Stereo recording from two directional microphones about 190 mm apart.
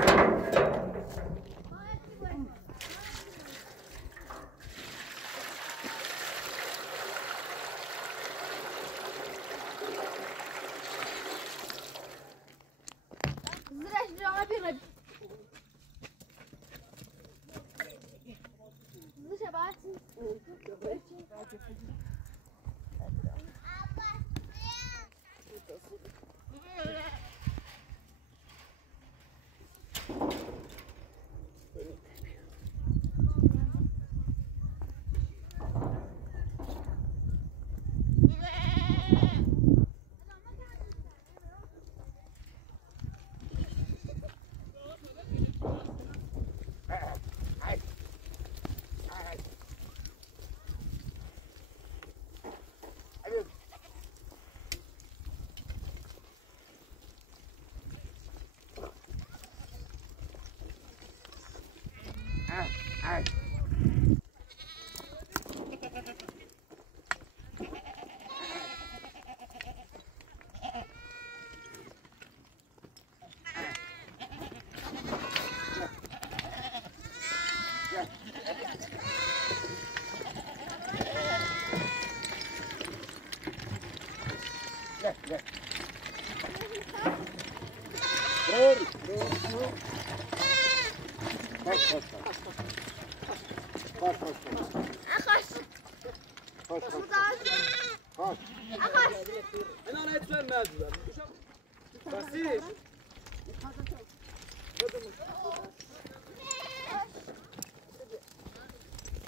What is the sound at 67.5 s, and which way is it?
Goat, 40° right (ahead or behind).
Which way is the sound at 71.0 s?
50° right (ahead or behind).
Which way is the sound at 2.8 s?
Centre (ahead or behind).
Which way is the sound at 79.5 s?
70° right (ahead or behind).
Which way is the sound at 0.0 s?
10° right (ahead or behind).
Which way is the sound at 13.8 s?
5° right (ahead or behind).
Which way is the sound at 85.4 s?
5° right (ahead or behind).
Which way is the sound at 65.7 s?
45° right (ahead or behind).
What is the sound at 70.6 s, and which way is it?
Goat, 35° right (ahead or behind).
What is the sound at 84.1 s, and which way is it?
Run, 75° right (ahead or behind).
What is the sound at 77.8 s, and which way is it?
Sheep, 80° right.